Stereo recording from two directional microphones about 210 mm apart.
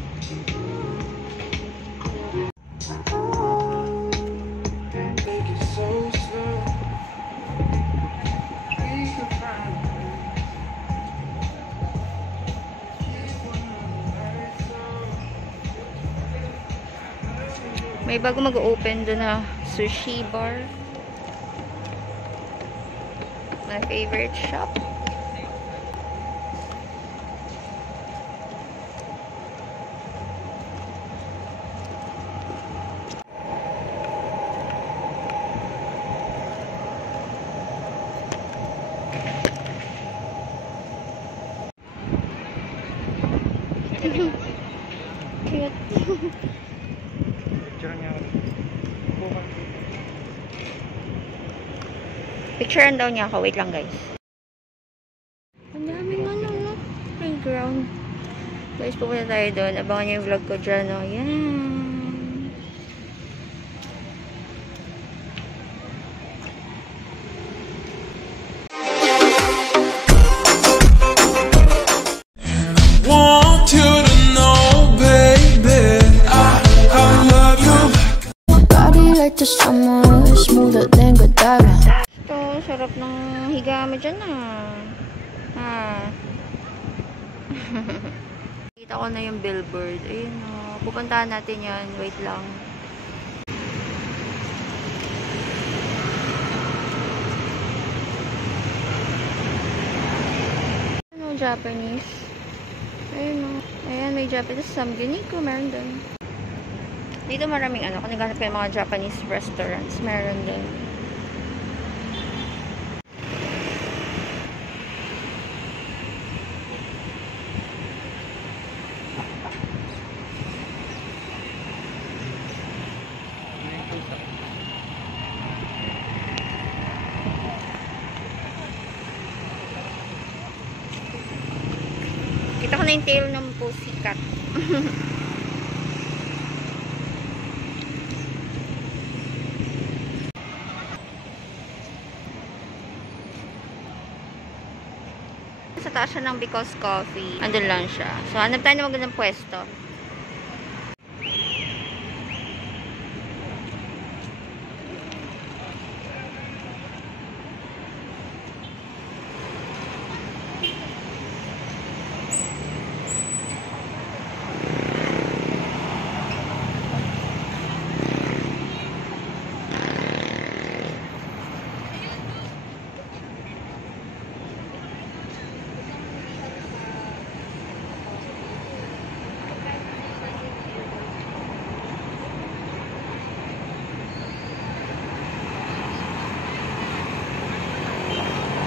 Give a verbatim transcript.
May bago mag-open doon na sushi bar. My favorite shop. Cute. Picturean daw niya ako. Wait lang, guys. Ang daming ano, no? Playground. Guys, pupunta tayo doon. Abangan niyo yung vlog ko dyan, no? Yan. Ito, sarap ng higama dyan ah. Ah. Kita ko na yung billboard. Ayun o. Oh. Pupuntahan natin yan. Wait lang. Ano, Japanese. Ayun o. Oh. Ayan, may Japanese. Samgyuniko, meron doon. Dito maraming ano, kung naghanap kayo mga Japanese restaurants, meron din. Kita ko na yung tail ng pussycat. Sa taas siya ng Because Coffee. Andun lang siya. So, hanap tayo na magandang pwesto.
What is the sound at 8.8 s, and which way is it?
Music, centre (ahead or behind).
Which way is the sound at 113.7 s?
Centre (ahead or behind).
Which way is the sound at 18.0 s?
Centre (ahead or behind).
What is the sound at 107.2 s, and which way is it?
Speech, 5° left (ahead or behind).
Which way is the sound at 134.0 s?
Centre (ahead or behind).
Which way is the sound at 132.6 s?
Centre (ahead or behind).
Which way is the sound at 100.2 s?
15° right (ahead or behind).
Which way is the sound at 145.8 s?
Centre (ahead or behind).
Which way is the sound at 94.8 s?
Centre (ahead or behind).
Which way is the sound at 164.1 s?
Centre (ahead or behind).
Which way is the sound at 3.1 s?
15° right (ahead or behind).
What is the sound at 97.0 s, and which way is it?
Vehicle, centre (ahead or behind).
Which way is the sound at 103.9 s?
15° right (ahead or behind).